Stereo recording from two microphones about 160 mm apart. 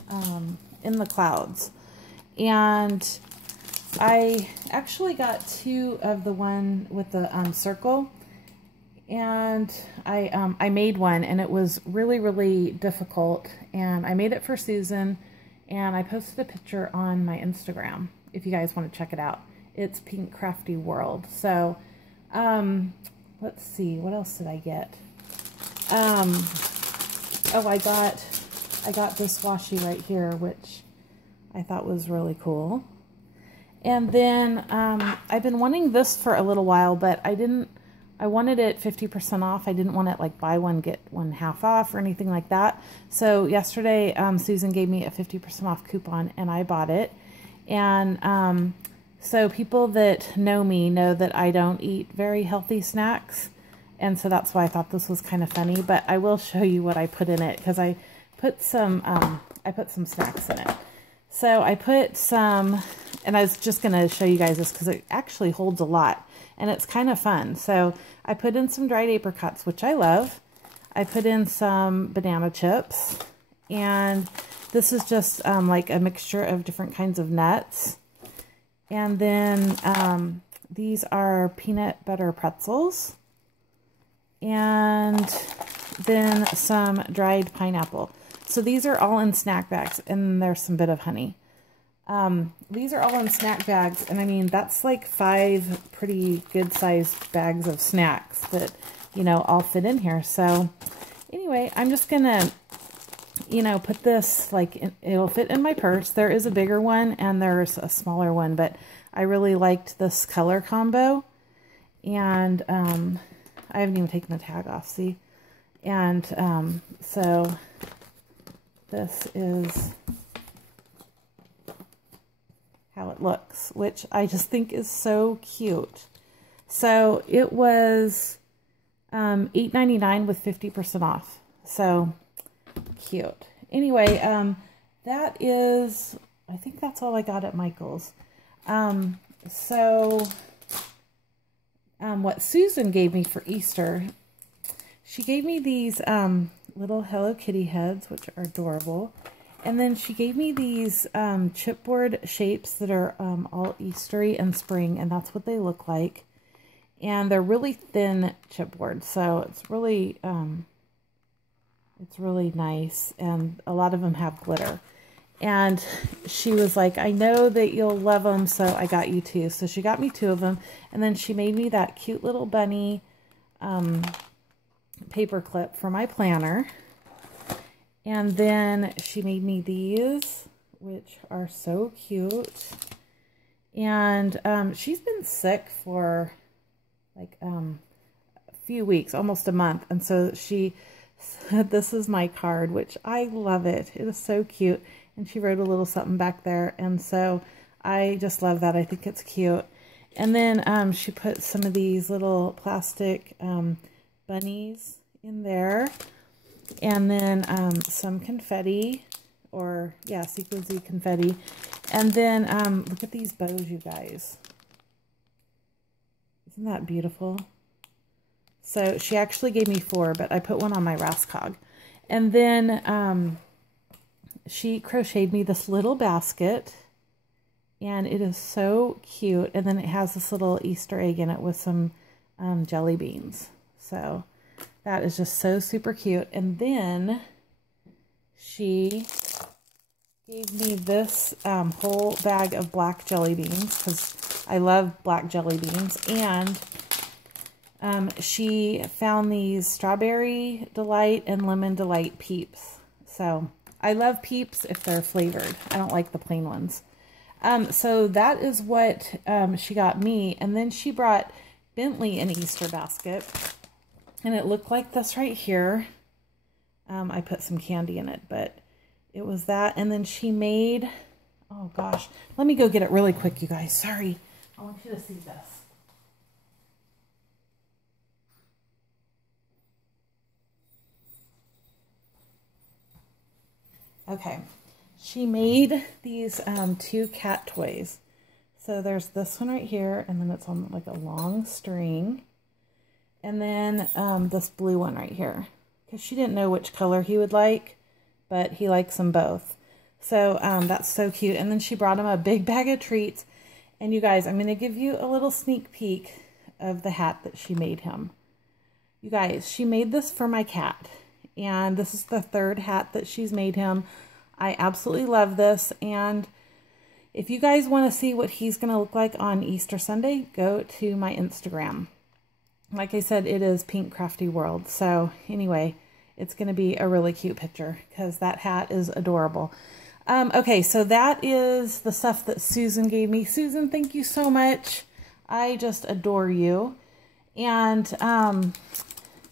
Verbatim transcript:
um, in the clouds. And I actually got two of the one with the um, circle, and I, um, I made one, and it was really, really difficult, and I made it for Susan, and I posted a picture on my Instagram if you guys want to check it out. It's Pink Crafty World. So, um, let's see, what else did I get? Um, oh, I got, I got this washi right here, which I thought was really cool. And then, um, I've been wanting this for a little while, but I didn't, I wanted it fifty percent off. I didn't want it like buy one, get one half off or anything like that. So yesterday, um, Susan gave me a fifty percent off coupon, and I bought it. And, um, so people that know me know that I don't eat very healthy snacks. And so that's why I thought this was kind of funny, but I will show you what I put in it, because I put some, um, I put some snacks in it. So I put some, and I was just going to show you guys this because it actually holds a lot, and it's kind of fun. So I put in some dried apricots, which I love. I put in some banana chips, and this is just um, like a mixture of different kinds of nuts. And then um, these are peanut butter pretzels, and then some dried pineapple. So these are all in snack bags, and there's some bit of honey. Um, these are all in snack bags, and I mean, that's like five pretty good sized bags of snacks that, you know, all fit in here. So anyway, I'm just gonna, you know, put this, like, in, it'll fit in my purse. There is a bigger one, and there's a smaller one, but I really liked this color combo. And, um, I haven't even taken the tag off, see? And, um, so this is how it looks, which I just think is so cute. So it was um, eight ninety-nine with fifty percent off. So cute. Anyway, um, that is, I think that's all I got at Michael's. Um, so um, what Susan gave me for Easter, she gave me these um, little Hello Kitty heads, which are adorable. And then she gave me these um, chipboard shapes that are um, all Eastery and spring, and that's what they look like. And they're really thin chipboard, so it's really, um, it's really nice. And a lot of them have glitter. And she was like, I know that you'll love them, so I got you two. So she got me two of them, and then she made me that cute little bunny um, paper clip for my planner. And then she made me these, which are so cute. And um, she's been sick for like um, a few weeks, almost a month. And so she said, this is my card, which I love it. It is so cute. And she wrote a little something back there. And so I just love that. I think it's cute. And then um, she put some of these little plastic um, bunnies in there. And then um, some confetti, or yeah, sequincy confetti. And then um, look at these bows, you guys. Isn't that beautiful? So she actually gave me four, but I put one on my Raskog. And then um, she crocheted me this little basket. And it is so cute. And then it has this little Easter egg in it with some um, jelly beans. So that is just so super cute. And then she gave me this um, whole bag of black jelly beans because I love black jelly beans. And um, she found these Strawberry Delight and Lemon Delight Peeps. So I love Peeps if they're flavored. I don't like the plain ones. Um, so that is what um, she got me. And then she brought Bentley an Easter basket. And it looked like this right here. Um, I put some candy in it, but it was that. And then she made, oh gosh, let me go get it really quick, you guys. Sorry. I want you to see this. Okay. She made these um, two cat toys. So there's this one right here, and then it's on like a long string. And then um, this blue one right here. Because she didn't know which color he would like, but he likes them both. So um, that's so cute. And then she brought him a big bag of treats. And you guys, I'm going to give you a little sneak peek of the hat that she made him. You guys, she made this for my cat. And this is the third hat that she's made him. I absolutely love this, and if you guys want to see what he's going to look like on Easter Sunday, go to my Instagram. Like I said, it is Pink Crafty World, so anyway, it's going to be a really cute picture because that hat is adorable. Um, okay, so that is the stuff that Susan gave me. Susan, thank you so much. I just adore you. And um,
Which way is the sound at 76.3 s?
40° right (ahead or behind).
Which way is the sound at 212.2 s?
55° right (ahead or behind).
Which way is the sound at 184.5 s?
55° right (ahead or behind).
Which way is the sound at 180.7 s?
25° right (ahead or behind).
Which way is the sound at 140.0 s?
30° right (ahead or behind).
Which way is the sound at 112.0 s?
60° right (ahead or behind).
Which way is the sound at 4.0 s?
55° right (ahead or behind).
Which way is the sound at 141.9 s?
60° right (ahead or behind).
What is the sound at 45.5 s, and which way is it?
A woman's voice, 45° right (ahead or behind).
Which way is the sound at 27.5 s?
50° right (ahead or behind).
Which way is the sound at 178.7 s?
55° right (ahead or behind).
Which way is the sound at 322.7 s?
30° right (ahead or behind).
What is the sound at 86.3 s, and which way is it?
Speech, 50° right (ahead or behind).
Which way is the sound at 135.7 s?
55° right (ahead or behind).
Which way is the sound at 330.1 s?
50° right (ahead or behind).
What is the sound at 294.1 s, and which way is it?
Speech, 40° right (ahead or behind).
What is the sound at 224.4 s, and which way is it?
Speech, 50° right (ahead or behind).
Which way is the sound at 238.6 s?
50° right (ahead or behind).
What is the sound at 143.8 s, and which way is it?
Speech, 45° right (ahead or behind).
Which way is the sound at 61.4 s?
55° right (ahead or behind).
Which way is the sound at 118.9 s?
55° right (ahead or behind).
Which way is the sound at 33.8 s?
50° right (ahead or behind).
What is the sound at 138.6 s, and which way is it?
Speech, 55° right (ahead or behind).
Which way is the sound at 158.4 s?
35° right (ahead or behind).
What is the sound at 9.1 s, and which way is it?
Speech, 70° right (ahead or behind).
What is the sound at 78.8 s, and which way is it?
Speech, 60° right (ahead or behind).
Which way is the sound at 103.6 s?
55° right (ahead or behind).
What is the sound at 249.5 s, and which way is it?
Speech, 40° right (ahead or behind).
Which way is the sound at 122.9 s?
50° right (ahead or behind).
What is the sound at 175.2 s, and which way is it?
Speech, 40° right (ahead or behind).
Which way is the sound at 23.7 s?
65° right (ahead or behind).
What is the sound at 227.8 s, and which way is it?
Speech, 50° right (ahead or behind).